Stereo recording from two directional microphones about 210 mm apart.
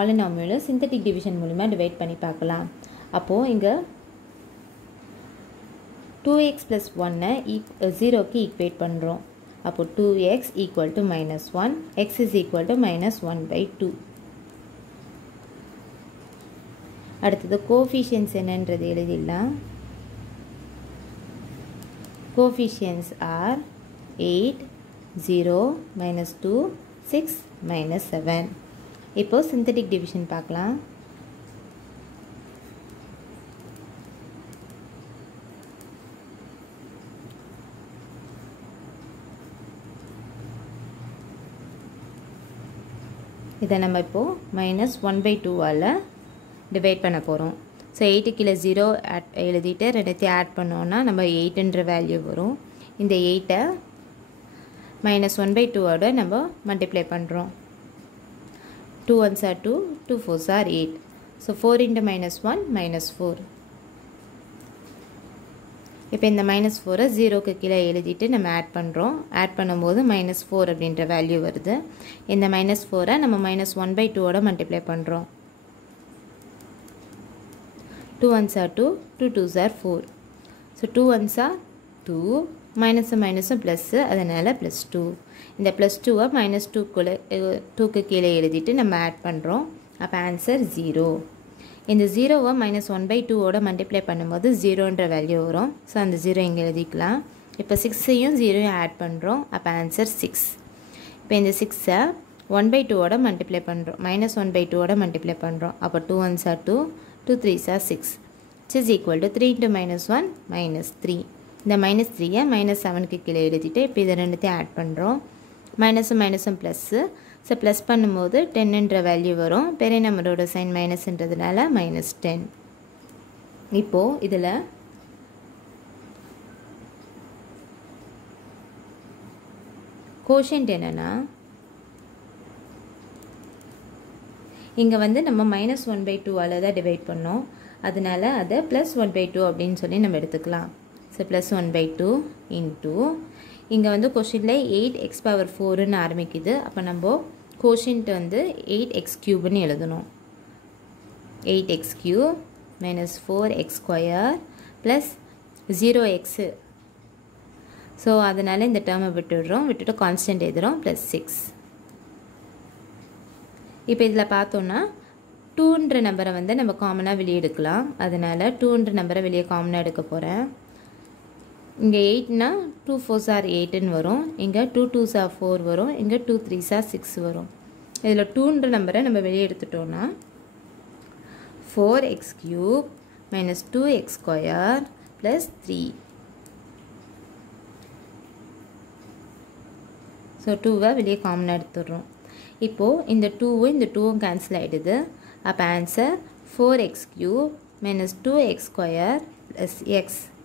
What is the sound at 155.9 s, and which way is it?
A woman's voice, 50° left (ahead or behind).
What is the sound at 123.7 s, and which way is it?
Speech, 35° left (ahead or behind).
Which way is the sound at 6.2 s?
30° left (ahead or behind).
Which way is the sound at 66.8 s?
40° left (ahead or behind).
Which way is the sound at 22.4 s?
30° left (ahead or behind).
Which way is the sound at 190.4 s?
45° left (ahead or behind).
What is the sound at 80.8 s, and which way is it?
A woman's voice, 40° left (ahead or behind).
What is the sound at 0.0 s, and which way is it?
A woman's voice, 35° left (ahead or behind).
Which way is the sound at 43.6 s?
35° left (ahead or behind).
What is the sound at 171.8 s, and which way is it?
A woman's voice, 45° left (ahead or behind).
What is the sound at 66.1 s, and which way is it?
A woman's voice, 40° left (ahead or behind).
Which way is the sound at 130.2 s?
40° left (ahead or behind).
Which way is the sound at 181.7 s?
50° left (ahead or behind).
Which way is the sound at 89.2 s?
45° left (ahead or behind).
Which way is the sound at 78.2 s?
40° left (ahead or behind).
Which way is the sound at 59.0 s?
40° left (ahead or behind).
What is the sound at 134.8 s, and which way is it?
A woman's voice, 45° left (ahead or behind).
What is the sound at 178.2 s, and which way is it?
A woman's voice, 50° left (ahead or behind).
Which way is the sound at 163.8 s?
50° left (ahead or behind).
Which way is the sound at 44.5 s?
35° left (ahead or behind).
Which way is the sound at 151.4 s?
45° left (ahead or behind).